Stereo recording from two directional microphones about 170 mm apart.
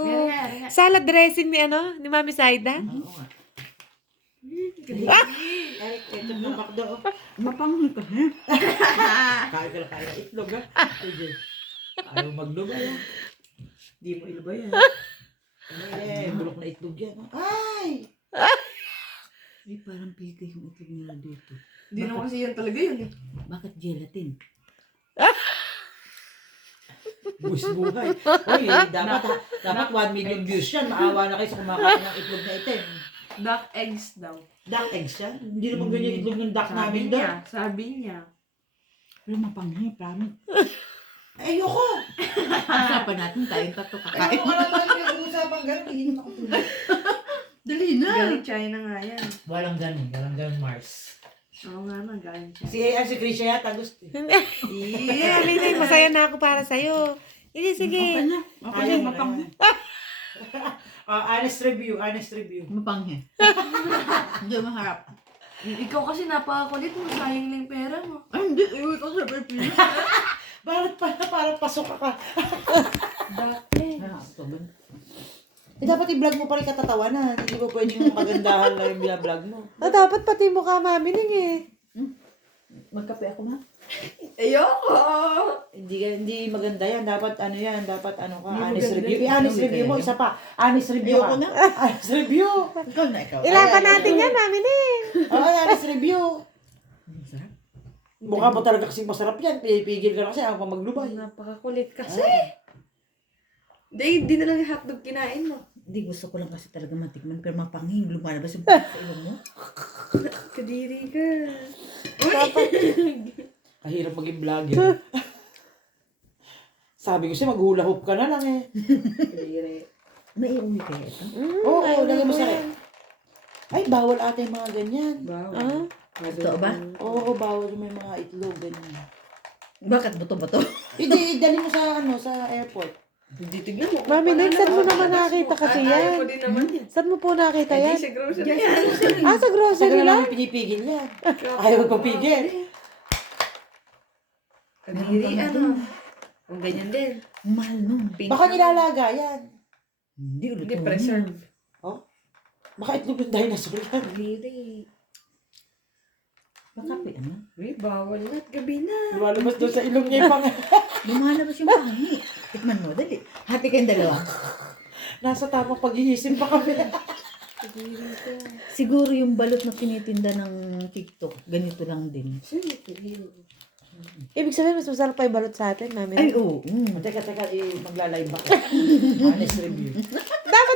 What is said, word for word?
Salad dressing ni ano? Ni Mami Saida? Oo nga. Ah! Kahit ito ng bakdo. Mapangin ka, ha? Kahit ka na kaya itlog, ha? Ayaw maglugay, ha? Di mo ilubay, ha? Eh, bulok na itlog yan, ha? Ay! Ay, parang pigay yung itlog nila dito. Hindi naman kasi yan talaga yun, eh. Bakit gelatin? Buwis buhay. Uy, dapat, ha? Dapat one million views yan. Maawa na kayo sa kumakain ng itlog na itim. Duck eggs daw. Duck eggs yan? Hindi naman ganyan itlog ng duck namin doon. Sabi niya. Pero mapanghi, promise. Ayoko! Usapan natin tayong tatlo kakain. Ayoko naman yung usapan gano'n. Hindi naman ako tulad. Dali na. Galing China nga yan. Walang ganun. Walang ganun Mars. Oo nga man, galing China. Si, uh, si Krisha yata gusto. Yeah, Linay, masaya na ako para sa'yo. Hindi, sige. Okay na. Okay na, mapanghi. Uh, honest review, honest review. Mapanghe. Hindi maharap. Ikaw kasi napakakulit mo, sayang na yung pera mo. Ay, hindi. Iwi ko sa pipili. Bakit pa, parang pasok ka? Bakit? Eh, dapat i-vlog mo pa rin katatawanan. Hindi mo pwede yung magandahan lang yung vlog mo. Ah, dapat pati mukha mamining eh. Hmm? Magkape ako nga. Ayoko! Hindi hindi maganda yan. Dapat ano yan. Dapat ano ka. Hindi honest review. I-honest review mo. Isa pa. Honest review ka. Na. Honest review. Ikaw na ikaw. Ilaban natin yan, mamining. Oo, honest review. Masarap. Mukha mo talaga kasing masarap yan. Pipigil ka na kasi ako maglubay. Napakakulit kasi. Hindi, hindi na lang yung hotdog kinain mo. Hindi, gusto ko lang kasi talaga matikman. Pero mapanging, lumalabas yung sa ilong mo. Kadiri ka. Kahirap maging vlogger. Sabi ko siya, mag-hula hoop ka na lang eh. Kadiri. May iuwi kaya ito? Mm, Oo, oh, lagay mo sa rin. Ay, bawal ata yung mga ganyan. Bawal. Ah? Ito ba? Oo, bawal yung may mga itlog, ganyan. Bakit buto-buto? Hindi, dali mo sa, ano, sa airport. Hindi, tignan mo. Mami, Ning, saan mo naman nakita kasi yan? Ayaw ko din naman yan. Saan mo po nakita yan? Hindi, sa grocery yan. Ah, sa grocery lang? Saan naman pinipigil yan? Ayaw magpapigil. Kadiri, ano? Kung ganyan din. Mahal nun. Baka nilalaga yan. Hindi, ulit. Hindi, preserve. Oh? Baka itlog yung dinosaur yan. Kadiri. Baka pa ano? Uy, bawal na. Gabi na. Lumalabas doon sa ilong niya yung pang... Lumalabas yung pangi. Tikman mo, dali. Hati kayong dalawa. Nasa tamang pag-iisip pa kami. Siguro yung balot na tinitinda ng TikTok, ganito lang din. Ibig sabihin, mas masarap pa yung balot sa atin namin. Ay, oo. Mm. Teka, teka, eh, magla-live ba? Honest review. Dapat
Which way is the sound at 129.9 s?
65° left (ahead or behind).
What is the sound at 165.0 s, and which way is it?
Speech, 30° right (ahead or behind).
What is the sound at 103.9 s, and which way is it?
A woman's voice, 45° left (ahead or behind).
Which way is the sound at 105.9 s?
70° left (ahead or behind).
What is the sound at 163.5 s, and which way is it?
Speech, 45° left (ahead or behind).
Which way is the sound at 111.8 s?
30° right (ahead or behind).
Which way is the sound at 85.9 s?
30° right (ahead or behind).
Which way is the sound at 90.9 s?
20° right (ahead or behind).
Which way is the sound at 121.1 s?
30° right (ahead or behind).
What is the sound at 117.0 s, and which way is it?
Speech, 30° right (ahead or behind).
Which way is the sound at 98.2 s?
30° right (ahead or behind).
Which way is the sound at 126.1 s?
60° left (ahead or behind).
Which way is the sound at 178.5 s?
30° right (ahead or behind).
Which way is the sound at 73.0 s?
30° right (ahead or behind).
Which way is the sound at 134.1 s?
25° right (ahead or behind).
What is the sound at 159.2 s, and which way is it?
Speech, 30° right (ahead or behind).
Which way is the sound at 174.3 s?
25° right (ahead or behind).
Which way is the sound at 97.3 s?
70° left (ahead or behind).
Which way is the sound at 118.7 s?
60° left (ahead or behind).